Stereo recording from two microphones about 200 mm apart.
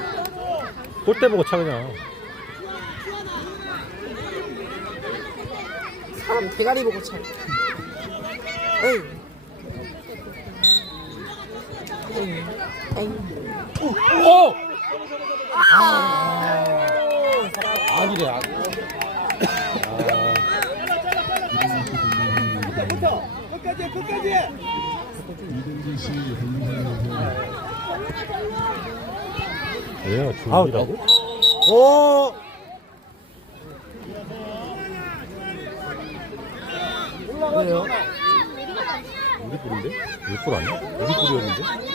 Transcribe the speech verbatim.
골대 보고 차 그냥. 사람 대가리 보고 차. 에이. 에이. 에이. 오! 아! 악이래, 악. 끝까지, 끝까지. 얘가 중이라고? 오! 왜요? 우리 뿔인데? 우리 뿔 아니야? 우리 뿔이었는데?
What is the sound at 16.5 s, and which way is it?
Crowd, 45° right (ahead or behind).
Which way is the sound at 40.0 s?
10° right (ahead or behind).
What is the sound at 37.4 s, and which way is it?
Speech, 25° right (ahead or behind).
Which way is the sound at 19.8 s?
50° right (ahead or behind).